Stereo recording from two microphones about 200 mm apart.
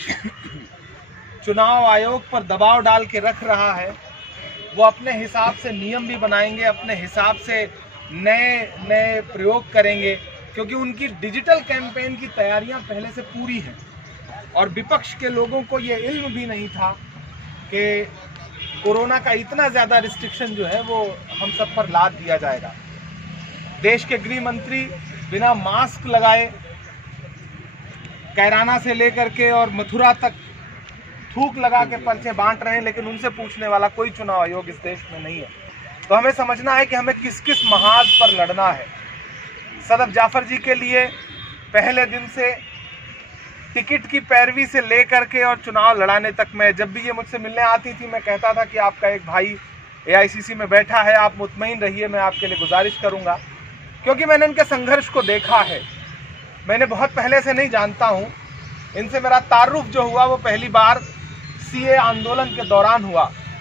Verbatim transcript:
चुनाव आयोग पर दबाव डाल के रख रहा है। वो अपने हिसाब से नियम भी बनाएंगे, अपने हिसाब से नए नए प्रयोग करेंगे, क्योंकि उनकी डिजिटल कैंपेन की तैयारियां पहले से पूरी हैं। और विपक्ष के लोगों को ये इल्म भी नहीं था कि कोरोना का इतना ज़्यादा रिस्ट्रिक्शन जो है वो हम सब पर लाद दिया जाएगा। देश के गृह मंत्री बिना मास्क लगाए कैराना से लेकर के और मथुरा तक थूक लगा के पर्चे बांट रहे हैं, लेकिन उनसे पूछने वाला कोई चुनाव आयोग इस देश में नहीं है। तो हमें समझना है कि हमें किस किस महाज पर लड़ना है। सदफ जाफर जी के लिए पहले दिन से टिकट की पैरवी से लेकर के और चुनाव लड़ाने तक में, जब भी ये मुझसे मिलने आती थी मैं कहता था कि आपका एक भाई ए आई सी सी में बैठा है, आप मुतमईन रहिए, मैं आपके लिए गुजारिश करूंगा, क्योंकि मैंने इनके संघर्ष को देखा है। मैंने बहुत पहले से नहीं जानता हूं, इनसे मेरा तारुफ जो हुआ वो पहली बार सी ए आंदोलन के दौरान हुआ।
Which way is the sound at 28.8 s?
35° left (ahead or behind).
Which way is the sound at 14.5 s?
55° right (ahead or behind).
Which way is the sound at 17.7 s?
45° right (ahead or behind).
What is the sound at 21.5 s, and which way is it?
Speech, 20° right (ahead or behind).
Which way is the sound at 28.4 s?
60° left (ahead or behind).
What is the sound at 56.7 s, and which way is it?
Speech, 10° left (ahead or behind).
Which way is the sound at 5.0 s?
45° right (ahead or behind).